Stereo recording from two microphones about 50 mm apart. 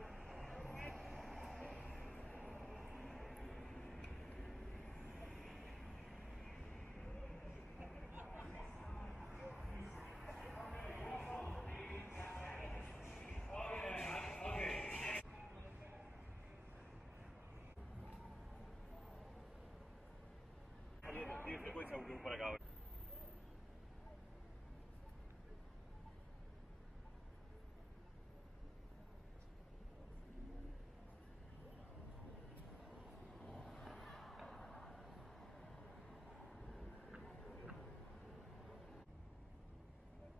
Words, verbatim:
Io frequenza un gruppo ragazzi.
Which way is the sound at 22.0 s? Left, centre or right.
Centre.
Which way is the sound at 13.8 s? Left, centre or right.
Centre.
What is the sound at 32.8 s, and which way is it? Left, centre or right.
Vehicle, centre.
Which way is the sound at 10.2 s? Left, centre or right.
Centre.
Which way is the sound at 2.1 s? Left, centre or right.
Left.